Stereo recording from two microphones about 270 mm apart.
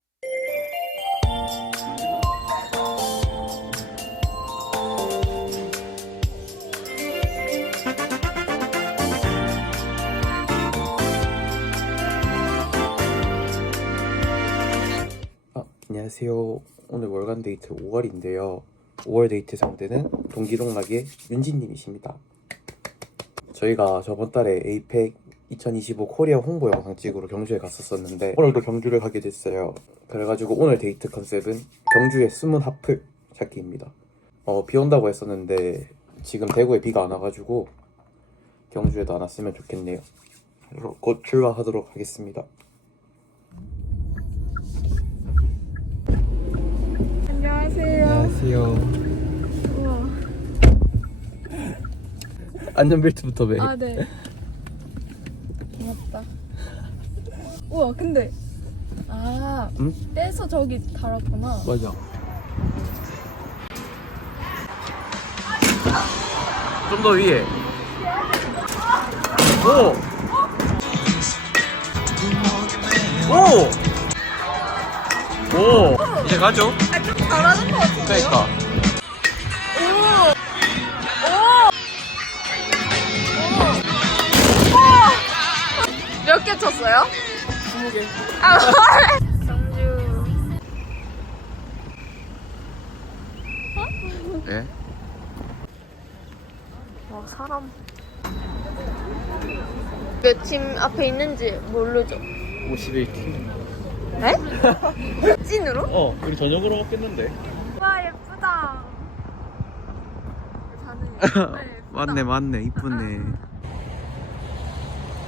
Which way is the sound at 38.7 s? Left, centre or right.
Centre.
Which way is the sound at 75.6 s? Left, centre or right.
Centre.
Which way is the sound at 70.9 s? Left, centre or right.
Centre.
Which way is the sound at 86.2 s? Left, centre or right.
Centre.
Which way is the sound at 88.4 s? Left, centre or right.
Centre.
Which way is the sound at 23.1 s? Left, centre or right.
Centre.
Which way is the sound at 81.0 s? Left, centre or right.
Centre.